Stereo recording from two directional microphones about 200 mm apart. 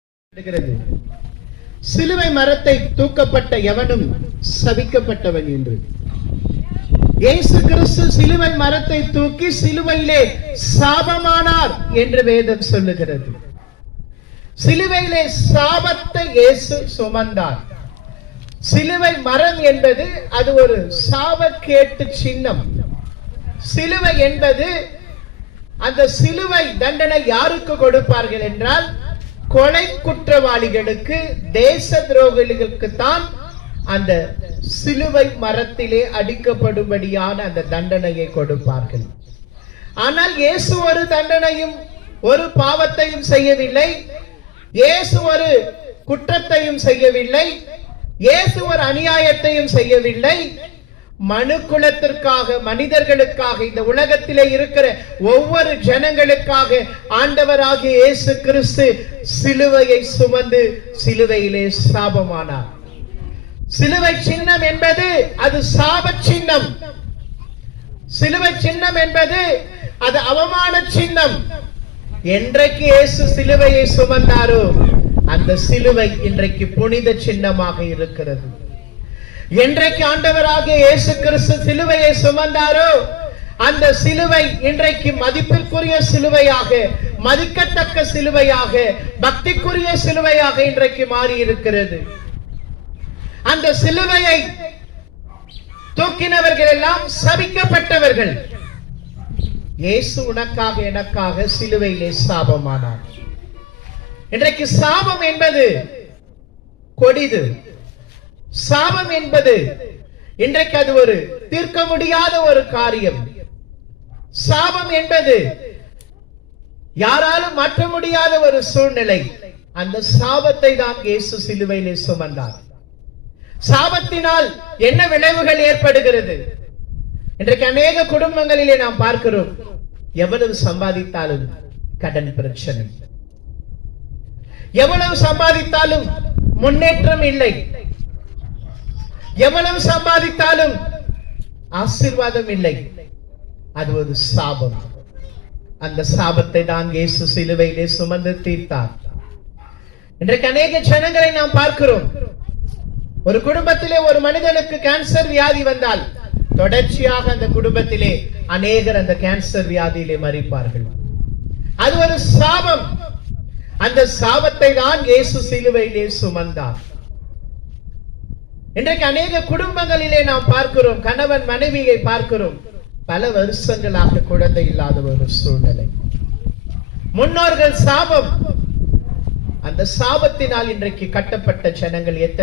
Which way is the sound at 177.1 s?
35° left (ahead or behind).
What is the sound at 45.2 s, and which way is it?
A man's voice, 40° left (ahead or behind).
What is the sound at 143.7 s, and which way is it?
A man's voice, 35° left (ahead or behind).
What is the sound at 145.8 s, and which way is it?
A man's voice, 40° left (ahead or behind).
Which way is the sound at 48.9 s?
40° left (ahead or behind).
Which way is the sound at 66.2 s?
40° left (ahead or behind).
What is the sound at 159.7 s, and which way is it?
A man's voice, 40° left (ahead or behind).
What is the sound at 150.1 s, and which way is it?
A man's voice, 40° left (ahead or behind).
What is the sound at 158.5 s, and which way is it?
A man's voice, 40° left (ahead or behind).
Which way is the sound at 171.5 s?
40° left (ahead or behind).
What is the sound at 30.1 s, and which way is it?
A man's voice, 40° left (ahead or behind).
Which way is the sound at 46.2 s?
40° left (ahead or behind).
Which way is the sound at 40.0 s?
40° left (ahead or behind).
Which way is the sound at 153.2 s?
40° left (ahead or behind).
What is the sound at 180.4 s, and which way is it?
A man's voice, 40° left (ahead or behind).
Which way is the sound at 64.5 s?
40° left (ahead or behind).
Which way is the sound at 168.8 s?
40° left (ahead or behind).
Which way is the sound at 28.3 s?
40° left (ahead or behind).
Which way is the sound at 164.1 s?
40° left (ahead or behind).